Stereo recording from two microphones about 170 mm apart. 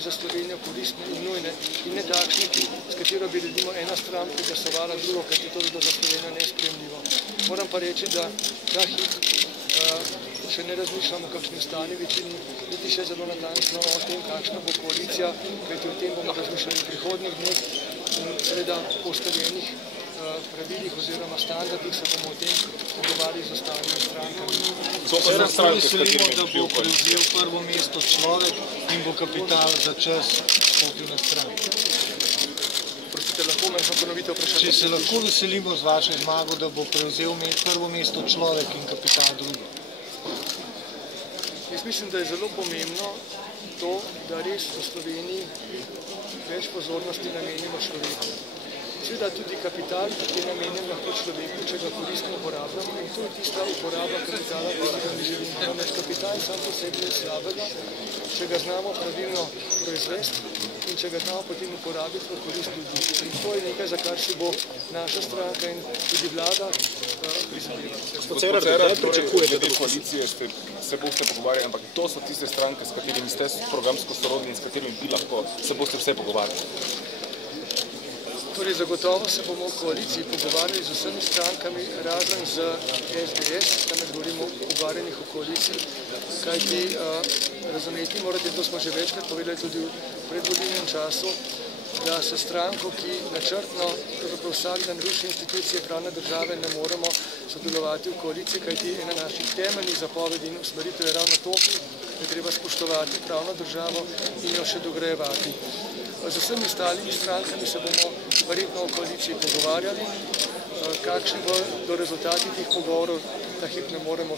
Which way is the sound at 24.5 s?
35° right (ahead or behind).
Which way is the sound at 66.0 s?
50° left (ahead or behind).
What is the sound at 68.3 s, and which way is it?
Speech, 35° right (ahead or behind).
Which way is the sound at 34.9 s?
40° left (ahead or behind).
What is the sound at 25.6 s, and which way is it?
Speech, 35° left (ahead or behind).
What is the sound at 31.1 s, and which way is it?
Speech, 50° left (ahead or behind).